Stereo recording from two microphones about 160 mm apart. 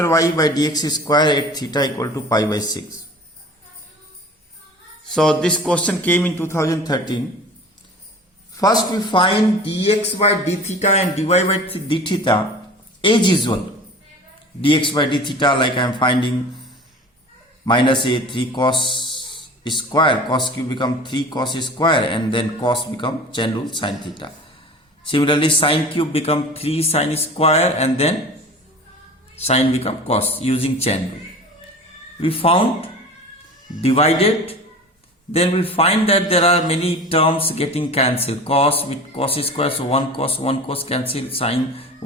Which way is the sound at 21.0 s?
25° left (ahead or behind).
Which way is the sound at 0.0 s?
20° left (ahead or behind).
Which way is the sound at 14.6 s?
30° left (ahead or behind).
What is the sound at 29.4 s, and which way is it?
Mantra, 40° left (ahead or behind).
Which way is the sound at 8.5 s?
25° left (ahead or behind).